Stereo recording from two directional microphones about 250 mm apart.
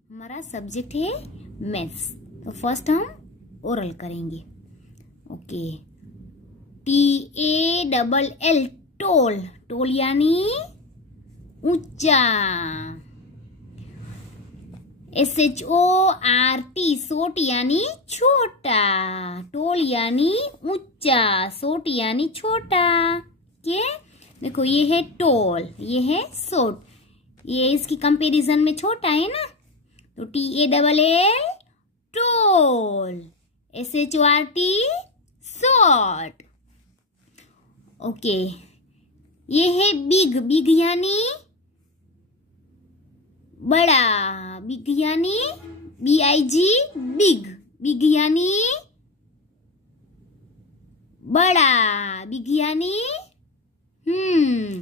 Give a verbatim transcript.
हमारा सब्जेक्ट है मैथ्स, तो फर्स्ट हम ओरल करेंगे। Okay, T A double L toll, toll यानी ऊंचा। S H O R T short यानी छोटा, टोल यानी ऊंचा, शॉर्ट यानी छोटा। के देखो ये है टोल, ये है शॉर्ट, ये इसकी कंपैरिजन में छोटा है ना, तो T A double L toll, S H O R T short. Okay, ये है बिग, बिग यानी बड़ा, बिग यानी B I ji big, big यानी बड़ा, बिग यानी हम्म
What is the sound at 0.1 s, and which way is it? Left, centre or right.
A woman's voice, left.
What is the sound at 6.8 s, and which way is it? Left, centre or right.
A child's voice, left.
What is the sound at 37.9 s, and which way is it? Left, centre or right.
A woman's voice, left.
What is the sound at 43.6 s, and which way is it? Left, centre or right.
A child's voice, left.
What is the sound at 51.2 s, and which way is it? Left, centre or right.
A child's voice, left.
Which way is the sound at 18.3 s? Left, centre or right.
Left.